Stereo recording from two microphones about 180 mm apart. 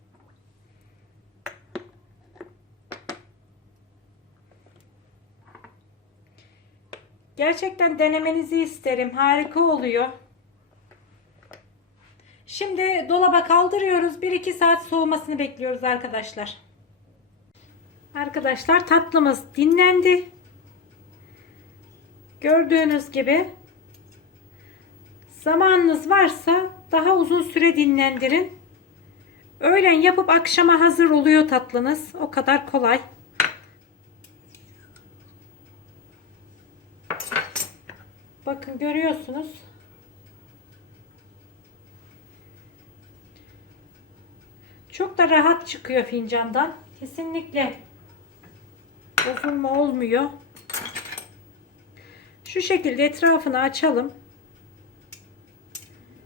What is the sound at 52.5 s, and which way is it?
A woman's voice, 65° left (ahead or behind).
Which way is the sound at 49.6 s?
65° left (ahead or behind).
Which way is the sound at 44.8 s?
65° left (ahead or behind).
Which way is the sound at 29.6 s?
65° left (ahead or behind).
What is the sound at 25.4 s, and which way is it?
Speech, 65° left (ahead or behind).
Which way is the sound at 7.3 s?
65° left (ahead or behind).